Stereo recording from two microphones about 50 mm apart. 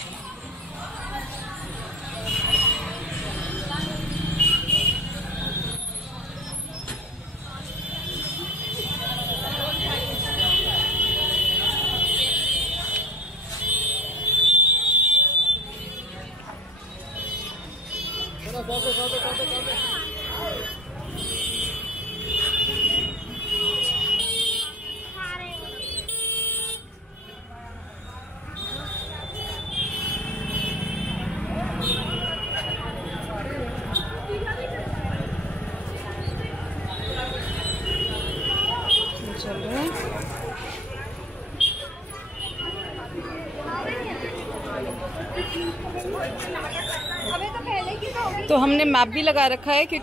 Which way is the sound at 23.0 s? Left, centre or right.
Centre.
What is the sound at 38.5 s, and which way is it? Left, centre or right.
Vehicle, centre.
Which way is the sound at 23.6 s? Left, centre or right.
Centre.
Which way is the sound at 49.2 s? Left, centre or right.
Right.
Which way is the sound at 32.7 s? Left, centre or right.
Centre.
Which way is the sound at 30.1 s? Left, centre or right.
Centre.